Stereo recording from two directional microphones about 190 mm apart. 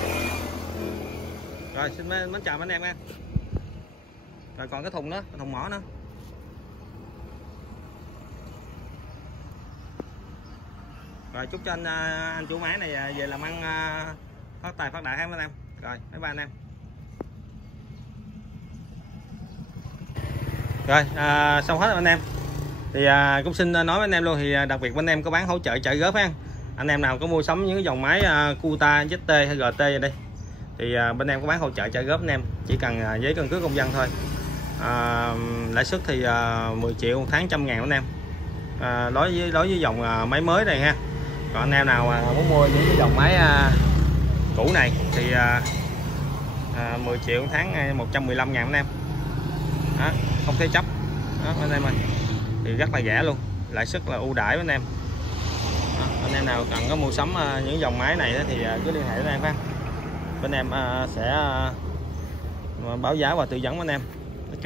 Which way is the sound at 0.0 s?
35° left (ahead or behind).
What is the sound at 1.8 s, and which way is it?
Speech, 20° left (ahead or behind).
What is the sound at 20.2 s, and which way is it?
Vehicle, 50° left (ahead or behind).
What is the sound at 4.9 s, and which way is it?
Speech, centre (ahead or behind).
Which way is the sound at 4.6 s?
15° left (ahead or behind).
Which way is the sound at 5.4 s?
15° left (ahead or behind).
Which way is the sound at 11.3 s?
15° left (ahead or behind).